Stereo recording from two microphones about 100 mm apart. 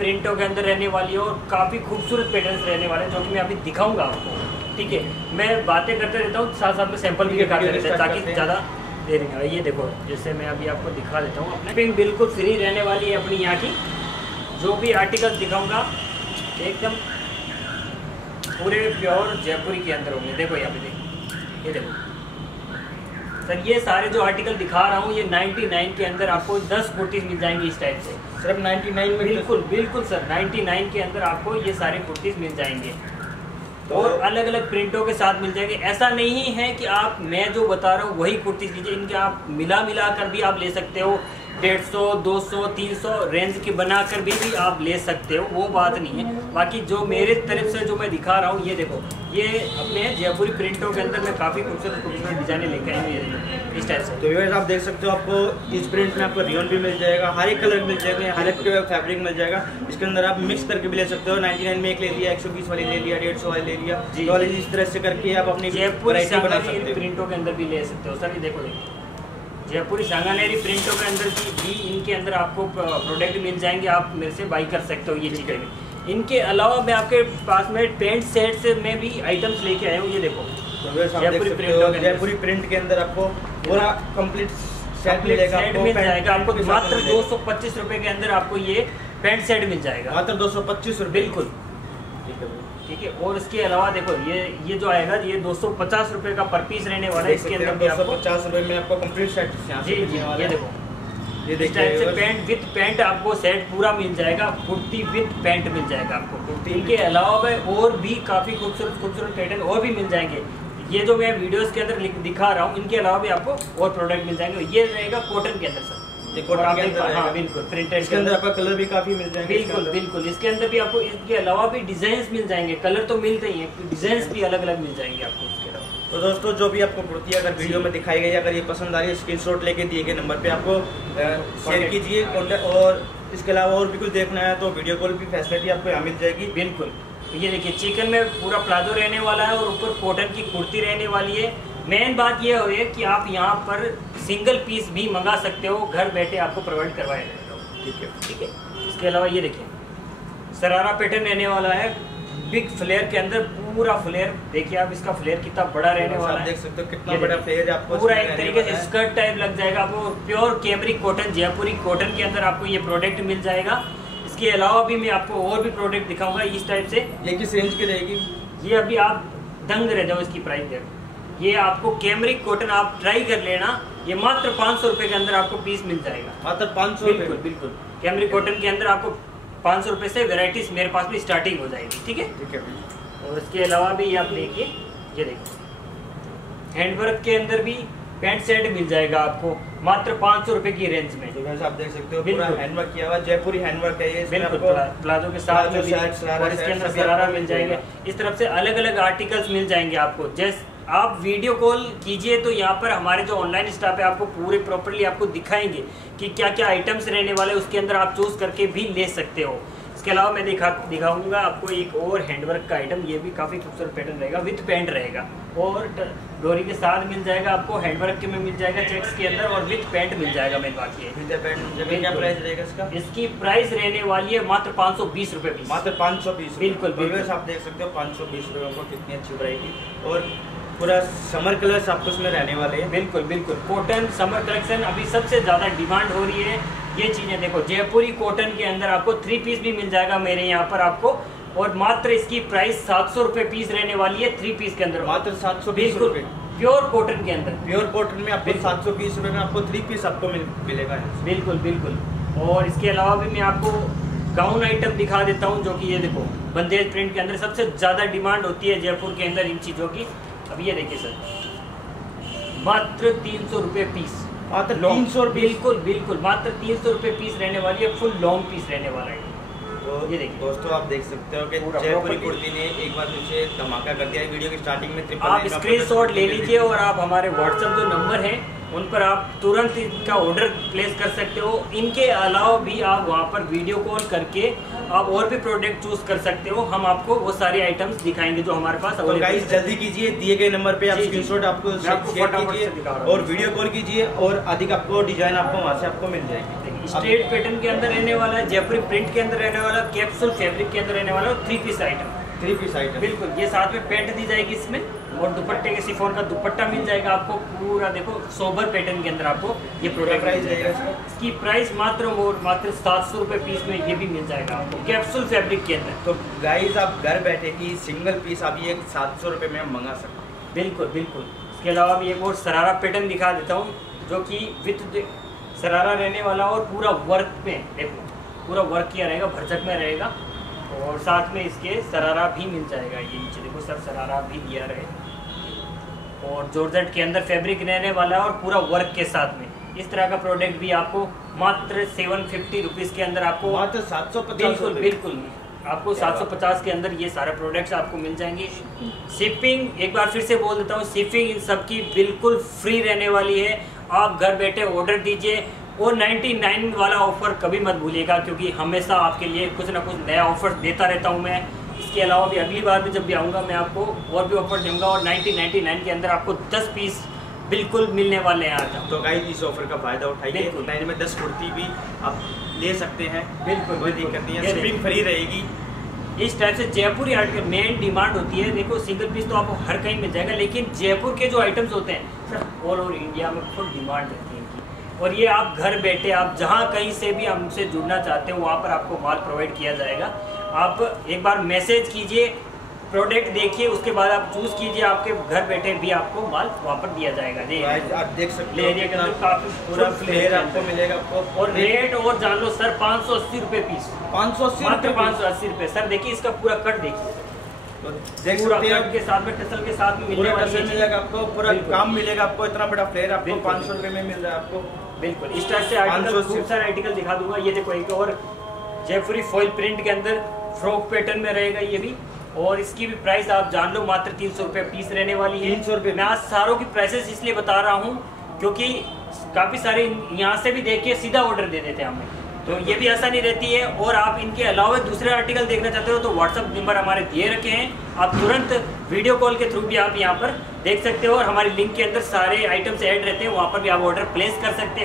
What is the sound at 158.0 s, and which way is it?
A man's voice, 5° right (ahead or behind).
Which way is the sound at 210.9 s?
10° right (ahead or behind).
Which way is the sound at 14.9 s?
5° right (ahead or behind).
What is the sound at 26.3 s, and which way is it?
A man's voice, 10° left (ahead or behind).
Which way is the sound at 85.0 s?
15° left (ahead or behind).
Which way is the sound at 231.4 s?
15° left (ahead or behind).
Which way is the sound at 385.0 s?
Centre (ahead or behind).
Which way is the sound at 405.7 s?
Centre (ahead or behind).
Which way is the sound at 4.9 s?
Centre (ahead or behind).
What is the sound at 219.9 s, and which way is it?
A man's voice, 5° right (ahead or behind).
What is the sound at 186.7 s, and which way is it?
A man's voice, 5° right (ahead or behind).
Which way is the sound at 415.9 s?
15° left (ahead or behind).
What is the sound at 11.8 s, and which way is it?
A man's voice, centre (ahead or behind).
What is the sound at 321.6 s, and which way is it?
Speech, 5° right (ahead or behind).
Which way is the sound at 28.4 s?
10° left (ahead or behind).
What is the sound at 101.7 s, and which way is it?
A man's voice, 10° right (ahead or behind).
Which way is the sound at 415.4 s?
Centre (ahead or behind).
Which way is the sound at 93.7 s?
5° right (ahead or behind).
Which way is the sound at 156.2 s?
15° left (ahead or behind).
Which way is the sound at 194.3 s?
5° right (ahead or behind).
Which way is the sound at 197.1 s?
Centre (ahead or behind).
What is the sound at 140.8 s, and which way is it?
A man's voice, 5° right (ahead or behind).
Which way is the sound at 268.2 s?
5° right (ahead or behind).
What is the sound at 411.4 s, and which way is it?
A man's voice, 15° left (ahead or behind).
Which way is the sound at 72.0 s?
Centre (ahead or behind).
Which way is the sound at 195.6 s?
15° left (ahead or behind).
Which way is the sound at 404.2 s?
10° left (ahead or behind).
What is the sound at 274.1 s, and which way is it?
Speech, 15° left (ahead or behind).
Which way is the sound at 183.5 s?
10° right (ahead or behind).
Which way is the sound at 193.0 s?
10° left (ahead or behind).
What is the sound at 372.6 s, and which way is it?
Speech, 10° left (ahead or behind).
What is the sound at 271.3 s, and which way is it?
Speech, 15° left (ahead or behind).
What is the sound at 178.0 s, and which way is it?
A man's voice, centre (ahead or behind).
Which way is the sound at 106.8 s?
Centre (ahead or behind).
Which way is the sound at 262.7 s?
5° right (ahead or behind).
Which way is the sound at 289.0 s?
10° left (ahead or behind).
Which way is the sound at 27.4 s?
Centre (ahead or behind).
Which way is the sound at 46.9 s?
Centre (ahead or behind).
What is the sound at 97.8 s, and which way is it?
Speech, 15° left (ahead or behind).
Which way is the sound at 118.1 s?
15° left (ahead or behind).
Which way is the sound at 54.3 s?
15° left (ahead or behind).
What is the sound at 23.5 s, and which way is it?
A man's voice, centre (ahead or behind).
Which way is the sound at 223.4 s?
5° right (ahead or behind).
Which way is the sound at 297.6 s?
Centre (ahead or behind).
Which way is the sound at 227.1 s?
10° left (ahead or behind).